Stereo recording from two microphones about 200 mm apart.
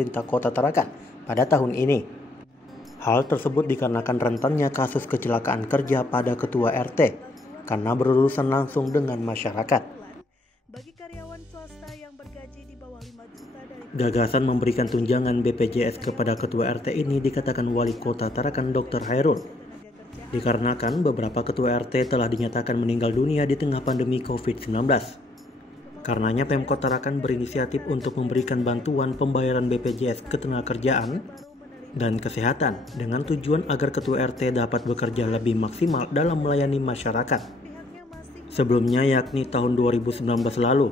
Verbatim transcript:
pemerintah Kota Tarakan pada tahun ini. Hal tersebut dikarenakan rentannya kasus kecelakaan kerja pada ketua R T karena berurusan langsung dengan masyarakat. Bagi karyawan swasta yang bergaji di bawah lima juta dari gagasan memberikan tunjangan B P J S kepada ketua R T ini dikatakan Wali Kota Tarakan Doktor Hairul. Dikarenakan beberapa ketua R T telah dinyatakan meninggal dunia di tengah pandemi covid sembilan belas. Karenanya Pemkot Tarakan berinisiatif untuk memberikan bantuan pembayaran B P J S ketenagakerjaan dan kesehatan dengan tujuan agar ketua R T dapat bekerja lebih maksimal dalam melayani masyarakat. Sebelumnya yakni tahun dua ribu sembilan belas lalu,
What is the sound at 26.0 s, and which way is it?
Speech, 35° left (ahead or behind).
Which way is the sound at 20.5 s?
30° left (ahead or behind).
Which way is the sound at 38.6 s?
30° left (ahead or behind).